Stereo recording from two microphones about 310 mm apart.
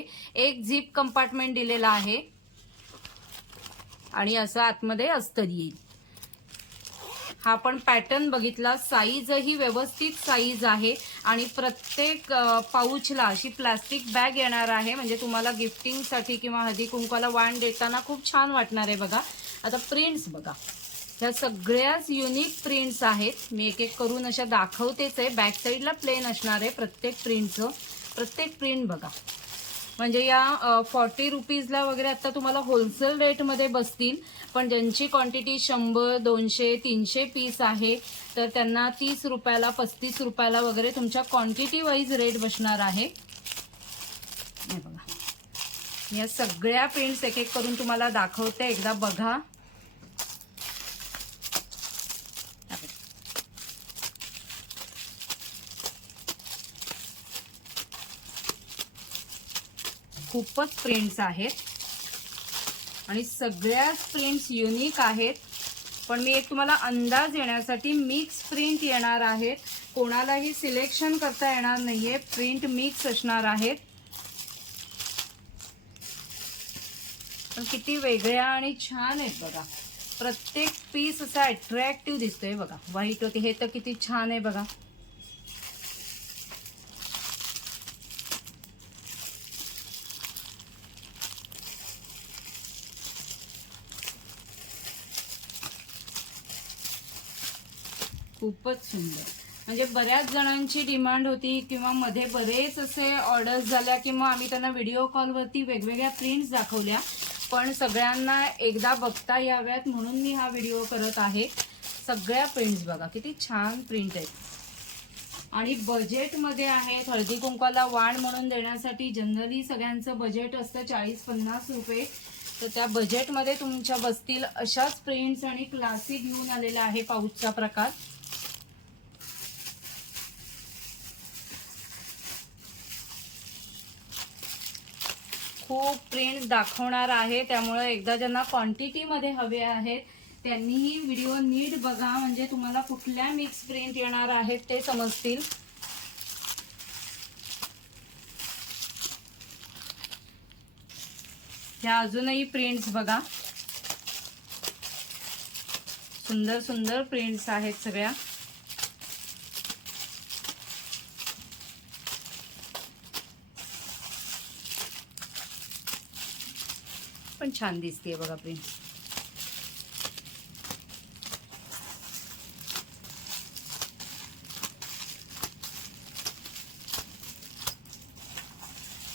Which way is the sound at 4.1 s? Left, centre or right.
Centre.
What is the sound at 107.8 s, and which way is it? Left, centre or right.
Speech, centre.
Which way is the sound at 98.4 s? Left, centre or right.
Centre.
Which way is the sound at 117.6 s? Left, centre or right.
Centre.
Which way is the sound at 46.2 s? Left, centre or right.
Centre.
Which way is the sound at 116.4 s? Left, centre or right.
Left.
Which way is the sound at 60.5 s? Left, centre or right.
Centre.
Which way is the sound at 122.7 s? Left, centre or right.
Centre.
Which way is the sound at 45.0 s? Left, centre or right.
Centre.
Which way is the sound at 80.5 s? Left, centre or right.
Centre.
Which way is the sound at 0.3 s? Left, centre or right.
Centre.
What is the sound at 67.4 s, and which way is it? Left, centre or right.
Speech, centre.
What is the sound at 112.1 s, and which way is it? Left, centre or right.
Speech, centre.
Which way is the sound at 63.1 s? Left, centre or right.
Centre.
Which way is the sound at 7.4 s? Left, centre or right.
Centre.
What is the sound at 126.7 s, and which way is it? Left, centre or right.
Speech, centre.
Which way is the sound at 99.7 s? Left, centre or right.
Centre.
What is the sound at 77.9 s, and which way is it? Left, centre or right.
Speech, centre.